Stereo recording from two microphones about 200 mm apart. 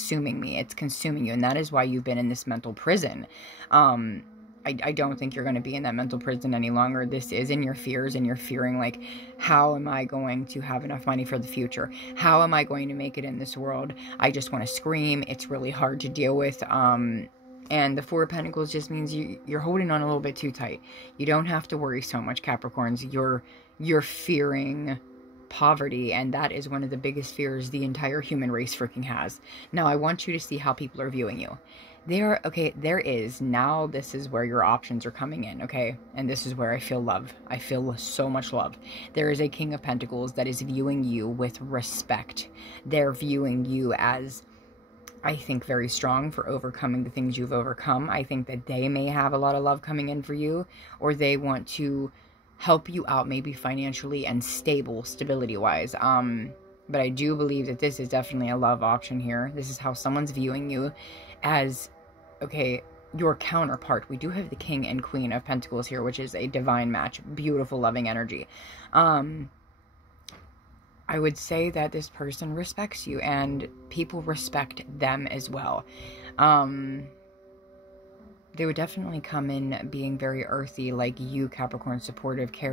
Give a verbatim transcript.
consuming me. It's consuming you. And that is why you've been in this mental prison. Um, I, I don't think you're going to be in that mental prison any longer. This is in your fears, and you're fearing, like, how am I going to have enough money for the future? How am I going to make it in this world? I just want to scream. It's really hard to deal with. Um, and the Four of Pentacles just means you, you're holding on a little bit too tight. You don't have to worry so much, Capricorns. You're, you're fearing poverty, and that is one of the biggest fears the entire human race freaking has. Now, I want you to see how people are viewing you. There, okay, there is, now this is where your options are coming in, okay? And this is where I feel love. I feel so much love. There is a King of Pentacles that is viewing you with respect. They're viewing you as, I think, very strong for overcoming the things you've overcome. I think that they may have a lot of love coming in for you, or they want to help you out maybe financially and stable, stability-wise. Um, but I do believe that this is definitely a love option here. This is how someone's viewing you as, okay, your counterpart. We do have the King and Queen of Pentacles here, which is a divine match. Beautiful, loving energy. Um, I would say that this person respects you, and people respect them as well. Um... They would definitely come in being very earthy, like you, Capricorn, supportive, caring.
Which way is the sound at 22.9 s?
75° left (ahead or behind).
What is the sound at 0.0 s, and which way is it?
Speech, 70° left (ahead or behind).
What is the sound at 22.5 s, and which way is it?
Speech, 40° left (ahead or behind).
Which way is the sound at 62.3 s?
65° left (ahead or behind).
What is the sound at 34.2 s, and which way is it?
Speech, 40° left (ahead or behind).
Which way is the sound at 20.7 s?
75° left (ahead or behind).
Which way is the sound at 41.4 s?
65° left (ahead or behind).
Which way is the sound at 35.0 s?
60° left (ahead or behind).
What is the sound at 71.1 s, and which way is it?
Speech, 65° left (ahead or behind).